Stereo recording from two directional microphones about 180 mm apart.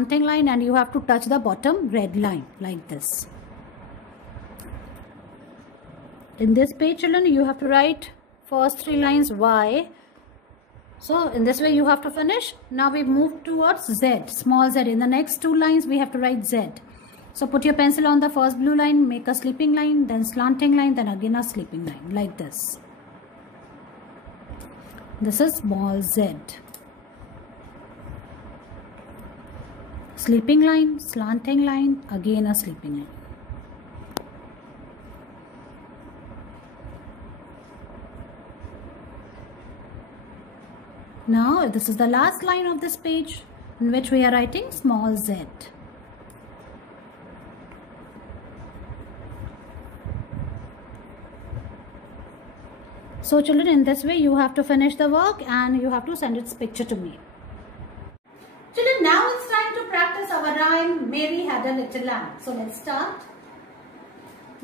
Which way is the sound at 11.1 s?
65° left (ahead or behind).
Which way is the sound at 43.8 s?
70° left (ahead or behind).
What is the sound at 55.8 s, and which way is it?
A woman's voice, 50° left (ahead or behind).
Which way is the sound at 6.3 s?
65° left (ahead or behind).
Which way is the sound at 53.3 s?
75° left (ahead or behind).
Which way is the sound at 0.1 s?
60° left (ahead or behind).